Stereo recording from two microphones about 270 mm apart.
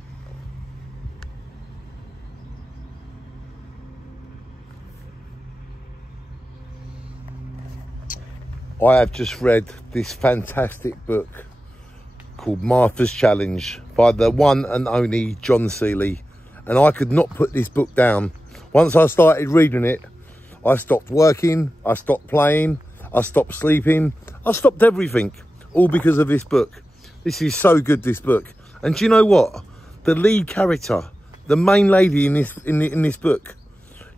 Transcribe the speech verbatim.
I have just read this fantastic book called Martha's Challenge by the one and only John Seeley, and I could not put this book down. Once I started reading it, I stopped working, I stopped playing, I stopped sleeping, I stopped everything, all because of this book. This is so good, this book. And do you know what? The lead character, the main lady in this in, in this book,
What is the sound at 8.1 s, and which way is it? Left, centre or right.
Vehicle, left.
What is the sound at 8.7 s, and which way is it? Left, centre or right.
Speech, centre.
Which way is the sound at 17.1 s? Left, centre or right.
Centre.